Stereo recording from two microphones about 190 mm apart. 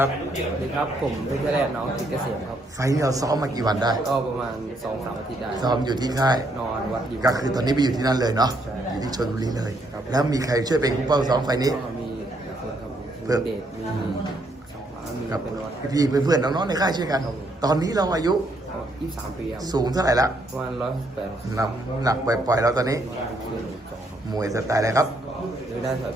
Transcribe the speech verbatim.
ครับสวัสดีครับผมเพชรแรกน้องจิตเกษมครับไฟที่เราซ้อมมากี่วันได้ก็ประมาณสองสามอาทิตย์ได้ซ้อมอยู่ที่ค่ายนอนวัดดิบก็คือตอนนี้ไปอยู่ที่นั่นเลยเนาะอยู่ที่ชลบุรีเลยแล้วมีใครช่วยเป็นผู้เป้าซ้อมไฟนี้มีคนครับเพื่อนเดชมีกับพี่เพื่อนๆน้องๆในค่ายช่วยกันตอนนี้เราอายุยี่สิบสามปีครับสูงเท่าไหร่ละประมาณร้อยแปดหนักหนักปล่อยๆแล้วตอนนี้มวยสไตล์อะไรครับ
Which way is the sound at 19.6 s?
20° right (ahead or behind).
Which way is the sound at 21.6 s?
15° right (ahead or behind).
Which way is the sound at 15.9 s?
20° right (ahead or behind).